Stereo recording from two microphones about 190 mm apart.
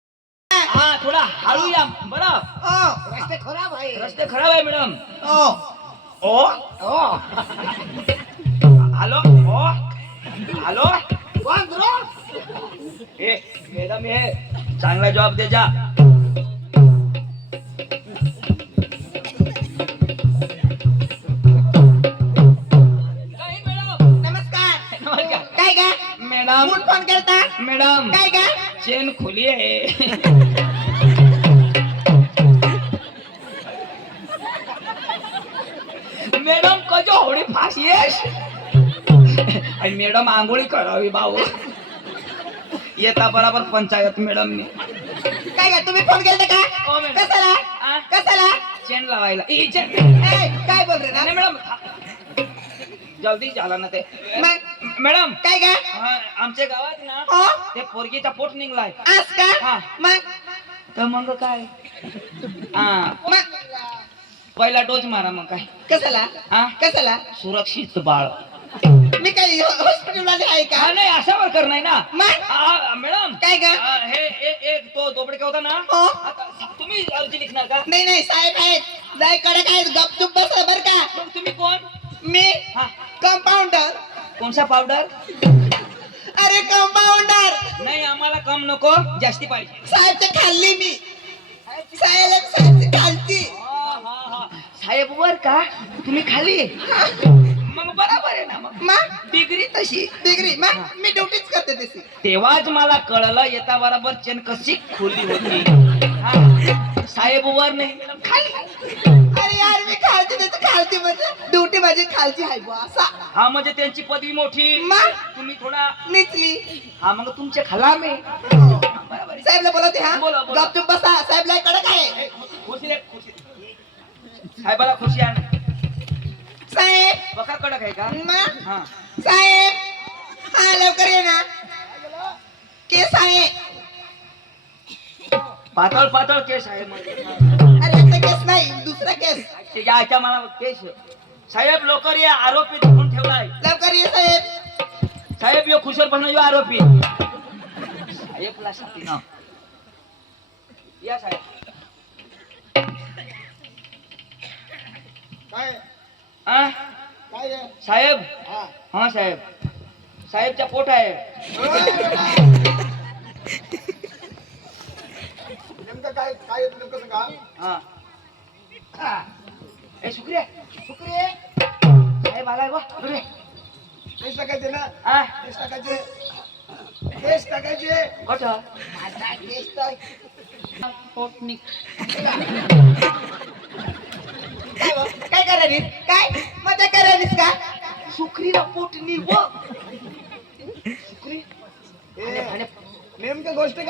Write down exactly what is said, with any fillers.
हाँ थोड़ा हाड़ू या बर्फ रस्ते खराब है रस्ते खराब है मैडम ओ ओ ओ हेलो ओ हेलो कौन रो ए मैडम ये चांगला जवाब दे जा मैडम फोन करता मैडम काय का चेन खुली है मैडम कजो होडी फाशी है आणि मैडम आंघोळी करावी भाऊ येता बरोबर पंचायत मैडम ने काय का तुम्ही फोन केलता का ओ मैडम कशाला कशाला चेन लावायला ई चेन ए काय बोल रे ना मैडम जल्दी झाला ना ते मॅडम काय का आमच्या गावात ना ते पोरगीचा पोट निघलाय आज का मग तर मग काय हा मग पहिला डोज मारा मग काय कशाला हा कशाला सुरक्षित बाळ मी काय हॉस्पिटल मध्ये आहे का नाही अशा वर्कर नाही ना मग मॅडम काय का हे एक तो दोबडका होता ना तुम्ही अर्जी लिखणार का नाही नाही साहेब आहेत जाय कडे काय गपचूप बसा बर का तुम्ही कोण मी कंपाउंडर कोणसा पावडर अरे कंपाउंडर नाही आम्हाला कम नको जास्ती पाहिजे साहेबचे खाल्ली मी साहेब साहेबची खालती साहेब वर का तुम्ही खाली मग बरोबर आहे ना मग डिग्री तशी डिग्री मग मी ड्युटीच करते तशी तेव्हाच मला कळलं येता बरोबर चेन कशी खुली होती साहेब वर नाही खाली अरे यार मी खालची त्याची खालची म्हणजे ड्युटी माझी खालची आहे असा हा म्हणजे त्यांची पदवी मोठी मग तुम्ही थोडा निचली हा मग तुमचे खलाम आहे बरोबर साहेबला बोलवते हा गपचूप बसा साहेबला कडक आहे खुशी खुशी साहेबाला खुशी आहे साहेब बका कडक आहे का हा साहेब हा लवकर ये ना केस आहे पातळ पातळ केस आहे अरे ते केस नाही दुसरा केस याच्या मला केस साहेब लवकर ये आरोपी धरून ठेवलाय लवकर ये साहेब साहेब यो खुशर बनव आरोपी साहेबला सांगते ना या साहेब काय आ काय साहेब हा साहेब साहेबचा पोट आहे नेमकं काय काय नेमकं सांगा हा ए शुक्रिया शुक्रिया साहेब आलाय बा रे केस टाकायचे ना हा केस टाकायचे केस टाकायचे कोठा माझा केस टाक पोट निक काय काय करायलीस काय मजा करायलीस का शुक्रीला पोट निव शुक्री ए नेमकं गोष्ट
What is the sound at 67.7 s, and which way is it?
A man's voice, 20° right (ahead or behind).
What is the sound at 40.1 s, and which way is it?
Speech, 15° right (ahead or behind).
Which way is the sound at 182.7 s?
20° right (ahead or behind).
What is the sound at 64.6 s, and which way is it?
A man's voice, 25° right (ahead or behind).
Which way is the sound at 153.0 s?
75° left (ahead or behind).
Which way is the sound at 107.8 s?
20° right (ahead or behind).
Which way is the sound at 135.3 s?
20° right (ahead or behind).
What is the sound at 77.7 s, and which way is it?
Speech, 40° right (ahead or behind).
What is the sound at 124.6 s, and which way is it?
Music, 20° right (ahead or behind).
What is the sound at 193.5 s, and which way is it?
Music, 20° right (ahead or behind).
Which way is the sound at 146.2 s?
40° right (ahead or behind).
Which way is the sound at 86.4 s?
45° right (ahead or behind).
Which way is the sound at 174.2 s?
40° right (ahead or behind).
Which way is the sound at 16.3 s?
35° right (ahead or behind).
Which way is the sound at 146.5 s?
15° right (ahead or behind).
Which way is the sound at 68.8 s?
45° right (ahead or behind).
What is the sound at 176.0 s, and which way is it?
Speech, 15° right (ahead or behind).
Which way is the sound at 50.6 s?
40° right (ahead or behind).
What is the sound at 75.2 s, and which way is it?
Speech, 40° right (ahead or behind).